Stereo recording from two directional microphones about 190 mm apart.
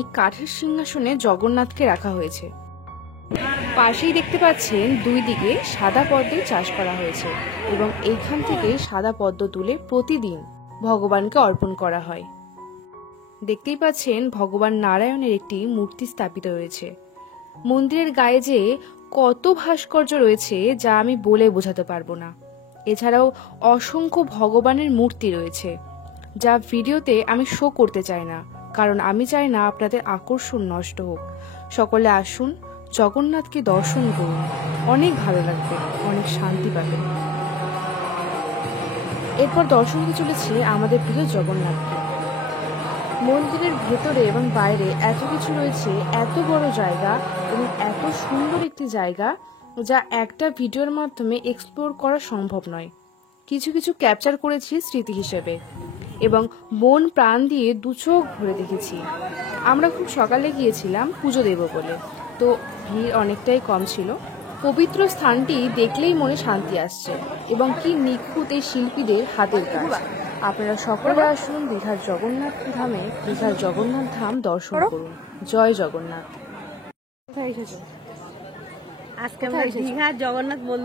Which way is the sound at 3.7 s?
35° left (ahead or behind).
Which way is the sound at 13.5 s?
40° left (ahead or behind).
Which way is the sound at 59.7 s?
35° left (ahead or behind).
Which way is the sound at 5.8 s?
40° left (ahead or behind).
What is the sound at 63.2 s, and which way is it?
A woman's voice, 35° left (ahead or behind).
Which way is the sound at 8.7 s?
25° left (ahead or behind).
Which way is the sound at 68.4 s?
25° left (ahead or behind).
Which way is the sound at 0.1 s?
45° left (ahead or behind).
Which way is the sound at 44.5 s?
20° left (ahead or behind).